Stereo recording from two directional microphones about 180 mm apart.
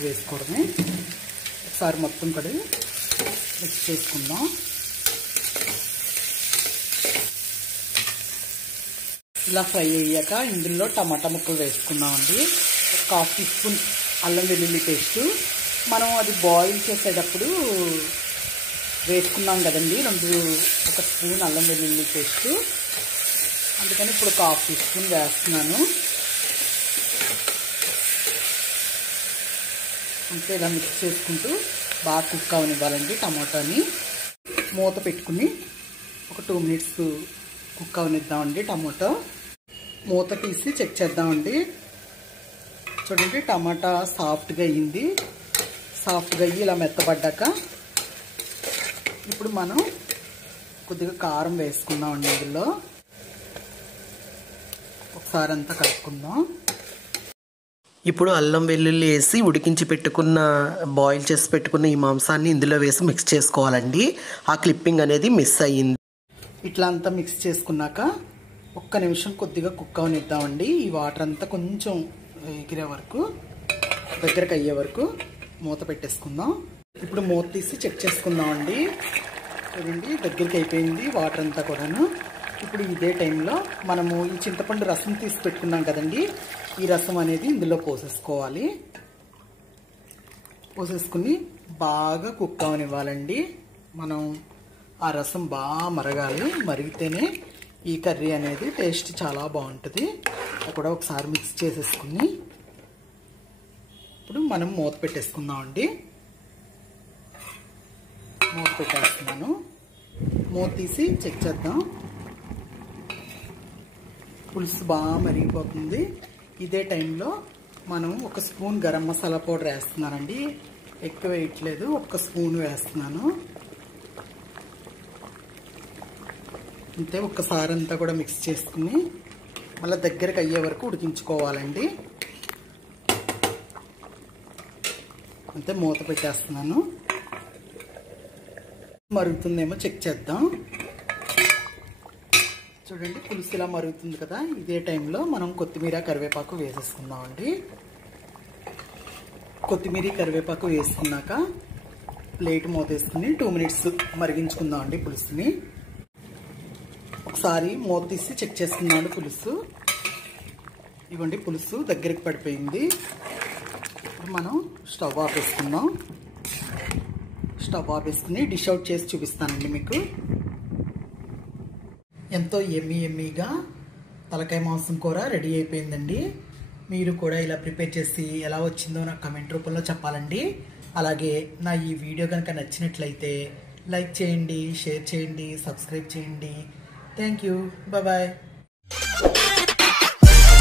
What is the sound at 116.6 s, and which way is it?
Speech, 15° left (ahead or behind).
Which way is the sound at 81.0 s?
10° left (ahead or behind).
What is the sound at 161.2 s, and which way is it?
Speech, 5° right (ahead or behind).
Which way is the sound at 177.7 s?
5° left (ahead or behind).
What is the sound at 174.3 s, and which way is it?
Speech, 5° right (ahead or behind).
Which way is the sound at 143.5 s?
5° left (ahead or behind).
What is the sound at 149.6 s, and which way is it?
Dishes, 10° left (ahead or behind).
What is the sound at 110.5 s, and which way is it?
Speech, 10° left (ahead or behind).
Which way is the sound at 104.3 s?
Centre (ahead or behind).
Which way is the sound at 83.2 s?
10° left (ahead or behind).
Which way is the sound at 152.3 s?
5° left (ahead or behind).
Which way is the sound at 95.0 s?
Centre (ahead or behind).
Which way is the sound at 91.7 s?
15° left (ahead or behind).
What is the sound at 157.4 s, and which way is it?
Speech, 5° left (ahead or behind).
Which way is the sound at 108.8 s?
10° right (ahead or behind).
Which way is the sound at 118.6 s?
10° left (ahead or behind).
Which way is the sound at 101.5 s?
Centre (ahead or behind).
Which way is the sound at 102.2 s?
5° left (ahead or behind).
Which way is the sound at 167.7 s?
5° left (ahead or behind).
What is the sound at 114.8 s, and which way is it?
Speech, 10° left (ahead or behind).